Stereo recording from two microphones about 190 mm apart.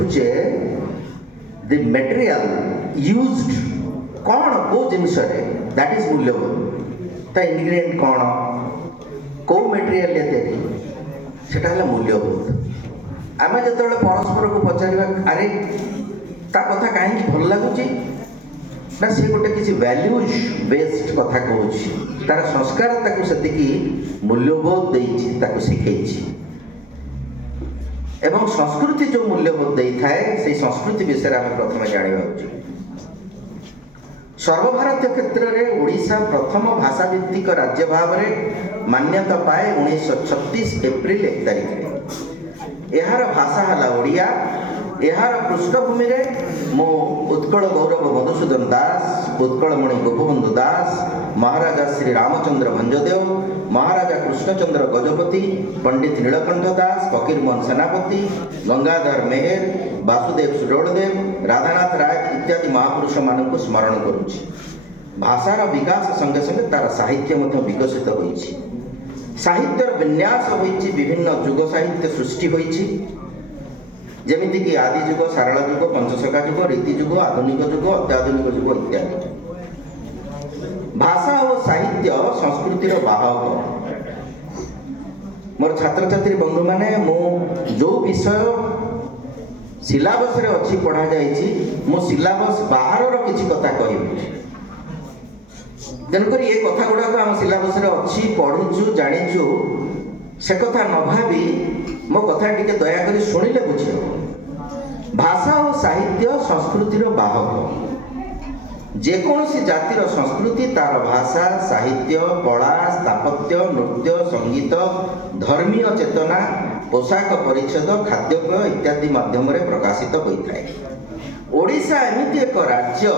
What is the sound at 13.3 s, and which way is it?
A man's voice, 60° right (ahead or behind).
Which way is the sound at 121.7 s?
60° right (ahead or behind).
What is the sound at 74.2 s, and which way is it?
A man's voice, 60° right (ahead or behind).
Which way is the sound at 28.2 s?
60° right (ahead or behind).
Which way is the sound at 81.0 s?
60° right (ahead or behind).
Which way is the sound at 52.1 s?
60° right (ahead or behind).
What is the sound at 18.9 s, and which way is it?
A man's voice, 55° right (ahead or behind).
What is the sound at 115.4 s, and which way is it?
A man's voice, 60° right (ahead or behind).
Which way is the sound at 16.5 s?
60° right (ahead or behind).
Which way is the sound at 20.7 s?
60° right (ahead or behind).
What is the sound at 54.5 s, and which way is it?
A man's voice, 60° right (ahead or behind).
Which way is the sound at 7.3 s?
60° right (ahead or behind).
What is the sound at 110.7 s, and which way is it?
A man's voice, 60° right (ahead or behind).